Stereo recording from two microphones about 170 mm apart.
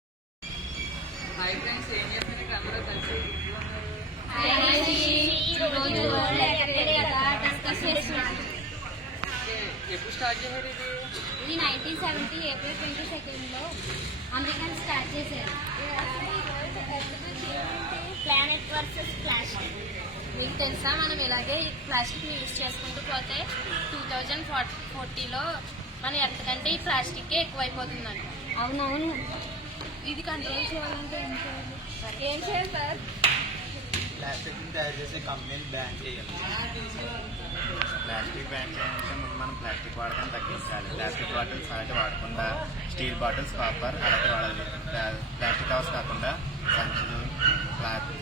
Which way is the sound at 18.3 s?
15° right (ahead or behind).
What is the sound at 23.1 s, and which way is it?
A woman's voice, centre (ahead or behind).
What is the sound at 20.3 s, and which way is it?
A woman's voice, 20° right (ahead or behind).